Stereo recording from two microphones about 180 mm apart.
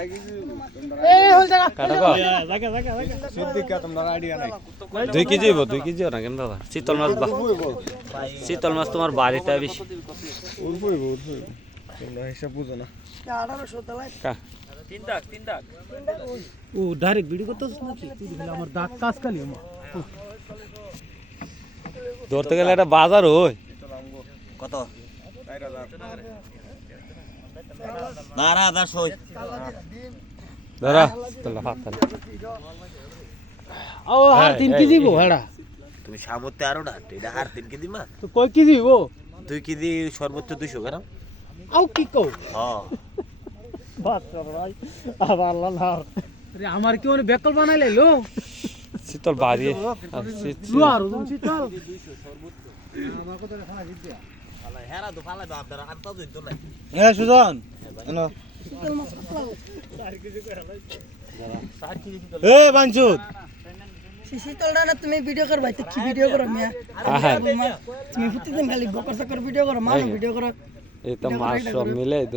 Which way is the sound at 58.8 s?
55° right (ahead or behind).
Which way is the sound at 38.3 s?
35° left (ahead or behind).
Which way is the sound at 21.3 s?
45° left (ahead or behind).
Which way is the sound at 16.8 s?
40° right (ahead or behind).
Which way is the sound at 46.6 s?
80° left.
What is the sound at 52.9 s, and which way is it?
Speech, 75° right (ahead or behind).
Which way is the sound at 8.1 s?
Centre (ahead or behind).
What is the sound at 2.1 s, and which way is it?
Speech, 40° right (ahead or behind).